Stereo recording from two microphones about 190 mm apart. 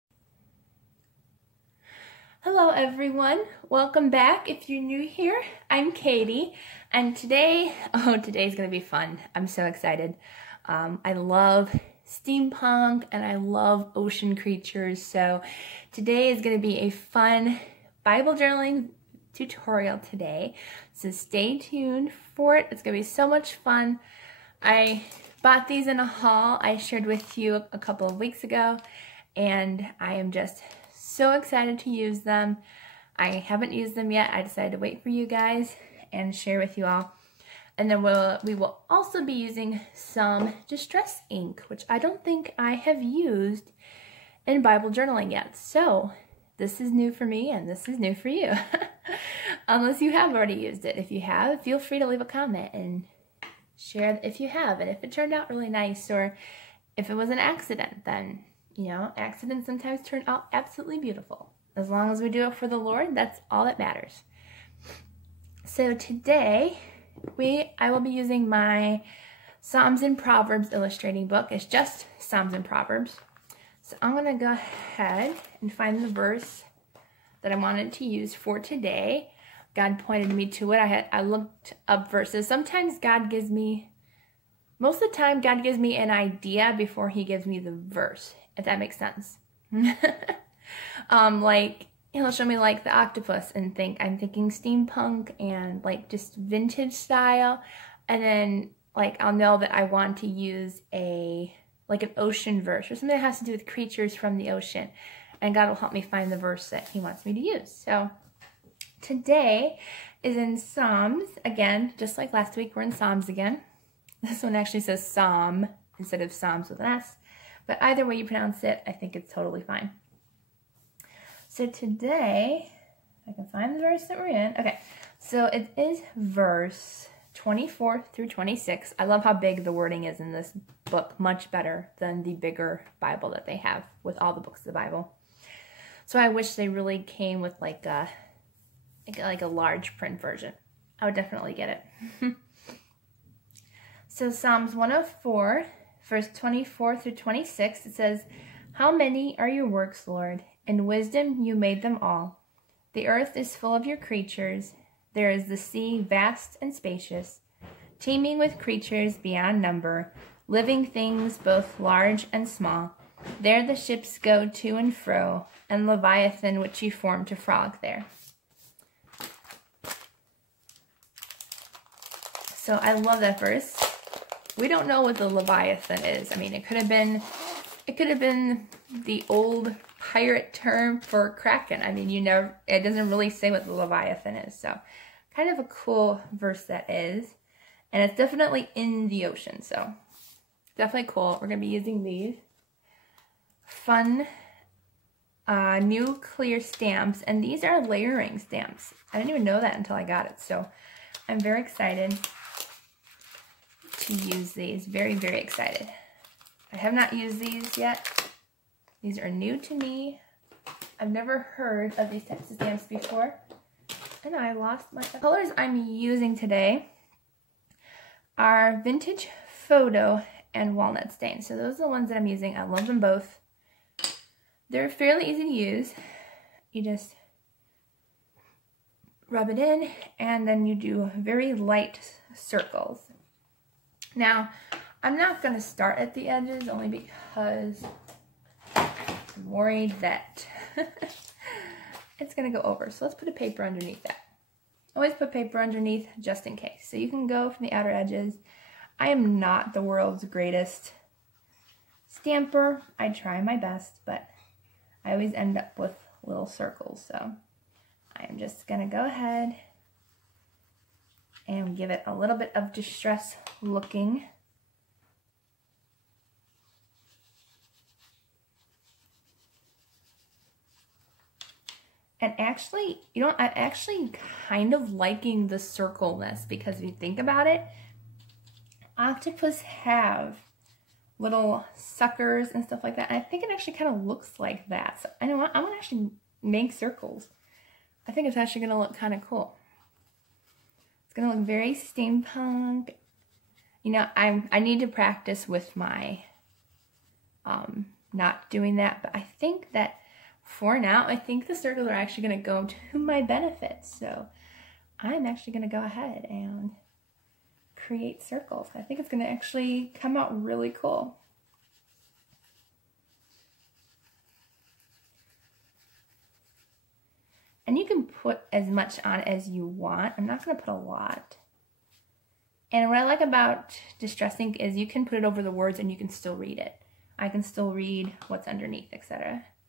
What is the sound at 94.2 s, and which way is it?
Speech, 50° right (ahead or behind).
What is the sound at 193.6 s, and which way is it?
A woman's voice, 50° right (ahead or behind).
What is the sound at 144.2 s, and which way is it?
Speech, 50° right (ahead or behind).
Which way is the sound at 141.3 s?
50° right (ahead or behind).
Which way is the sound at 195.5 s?
50° right (ahead or behind).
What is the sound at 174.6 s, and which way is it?
Speech, 55° right (ahead or behind).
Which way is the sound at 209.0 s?
55° right (ahead or behind).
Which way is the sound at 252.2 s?
45° right (ahead or behind).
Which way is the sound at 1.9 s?
50° right (ahead or behind).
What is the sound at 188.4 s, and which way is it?
Speech, 45° right (ahead or behind).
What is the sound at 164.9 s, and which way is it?
Speech, 50° right (ahead or behind).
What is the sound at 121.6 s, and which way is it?
A woman's voice, 50° right (ahead or behind).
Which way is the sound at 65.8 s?
55° right (ahead or behind).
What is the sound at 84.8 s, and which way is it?
Speech, 50° right (ahead or behind).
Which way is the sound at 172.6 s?
55° right (ahead or behind).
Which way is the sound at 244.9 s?
55° right (ahead or behind).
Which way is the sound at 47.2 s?
55° right (ahead or behind).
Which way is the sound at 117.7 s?
50° right (ahead or behind).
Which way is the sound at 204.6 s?
50° right (ahead or behind).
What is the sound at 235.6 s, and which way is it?
Speech, 55° right (ahead or behind).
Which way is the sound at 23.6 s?
55° right (ahead or behind).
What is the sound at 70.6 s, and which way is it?
Speech, 55° right (ahead or behind).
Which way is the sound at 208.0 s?
15° right (ahead or behind).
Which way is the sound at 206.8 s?
50° right (ahead or behind).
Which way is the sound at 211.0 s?
55° right (ahead or behind).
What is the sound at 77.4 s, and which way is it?
Speech, 45° right (ahead or behind).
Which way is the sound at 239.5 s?
60° right (ahead or behind).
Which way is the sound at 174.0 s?
25° right (ahead or behind).